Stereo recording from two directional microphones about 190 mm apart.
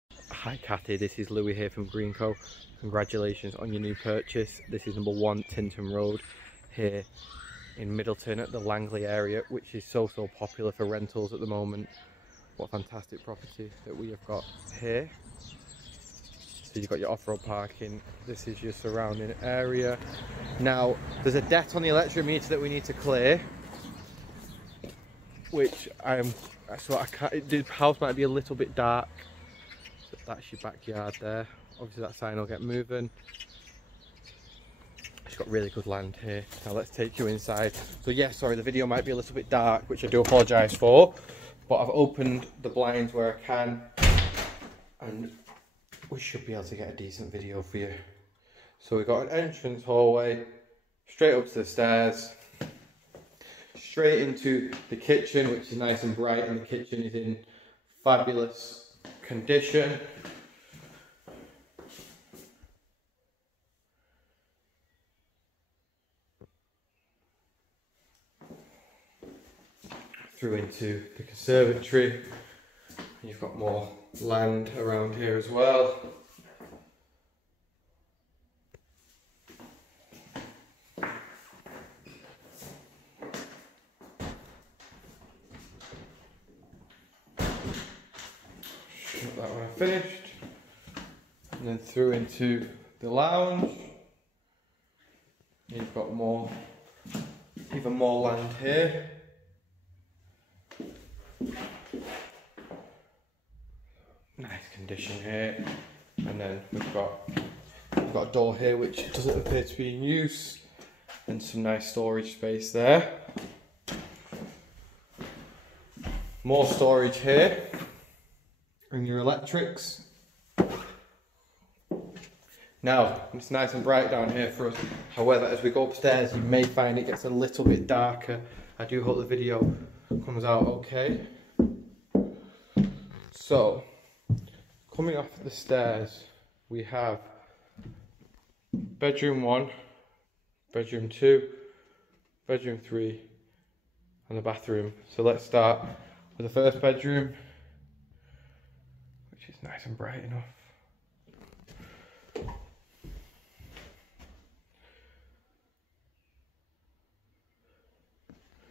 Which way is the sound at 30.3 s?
5° right (ahead or behind).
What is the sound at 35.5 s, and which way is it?
Speech, 5° left (ahead or behind).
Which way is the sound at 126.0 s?
20° right (ahead or behind).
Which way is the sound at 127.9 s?
10° right (ahead or behind).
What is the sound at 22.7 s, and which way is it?
Speech, 15° right (ahead or behind).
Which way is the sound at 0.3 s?
10° right (ahead or behind).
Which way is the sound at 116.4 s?
15° right (ahead or behind).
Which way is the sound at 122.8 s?
10° right (ahead or behind).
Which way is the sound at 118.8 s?
20° right (ahead or behind).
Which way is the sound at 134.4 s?
25° right (ahead or behind).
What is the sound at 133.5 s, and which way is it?
Speech, 20° right (ahead or behind).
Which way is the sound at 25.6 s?
5° right (ahead or behind).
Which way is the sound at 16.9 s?
15° right (ahead or behind).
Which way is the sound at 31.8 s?
10° right (ahead or behind).